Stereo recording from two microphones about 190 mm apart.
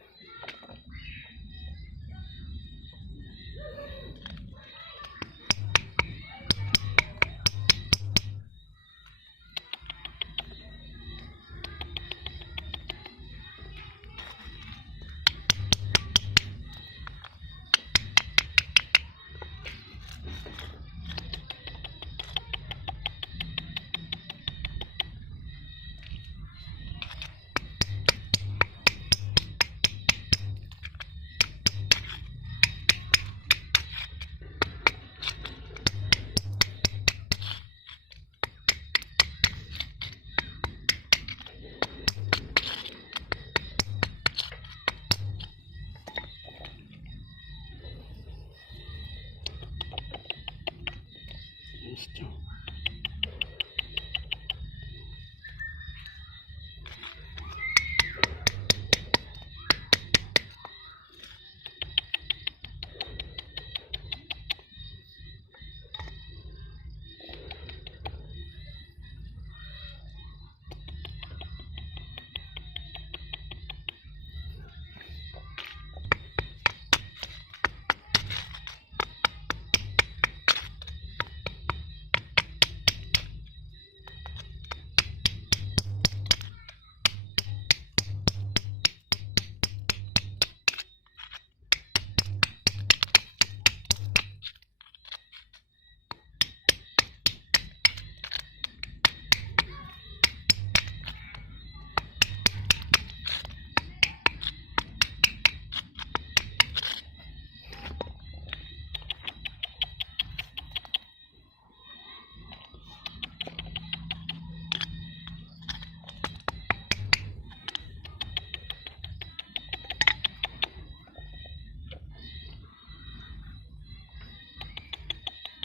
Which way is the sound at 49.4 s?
50° left (ahead or behind).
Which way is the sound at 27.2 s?
20° left (ahead or behind).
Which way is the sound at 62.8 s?
45° left (ahead or behind).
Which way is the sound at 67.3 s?
50° left (ahead or behind).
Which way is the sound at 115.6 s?
15° left (ahead or behind).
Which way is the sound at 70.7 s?
40° left (ahead or behind).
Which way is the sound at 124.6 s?
35° left (ahead or behind).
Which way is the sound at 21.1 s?
45° left (ahead or behind).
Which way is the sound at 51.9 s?
40° left (ahead or behind).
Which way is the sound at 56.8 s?
25° left (ahead or behind).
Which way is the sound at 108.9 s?
40° left (ahead or behind).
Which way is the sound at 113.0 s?
40° left (ahead or behind).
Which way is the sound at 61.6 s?
50° left (ahead or behind).